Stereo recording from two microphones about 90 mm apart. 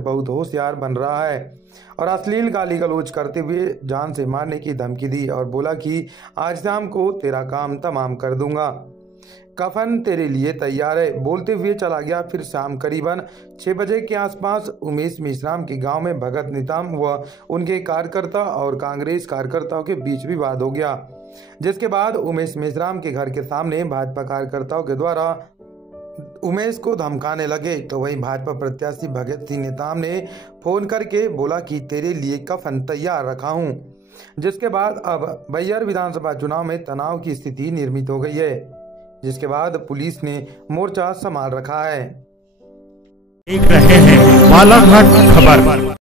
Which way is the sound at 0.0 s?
45° right (ahead or behind).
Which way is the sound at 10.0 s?
45° right (ahead or behind).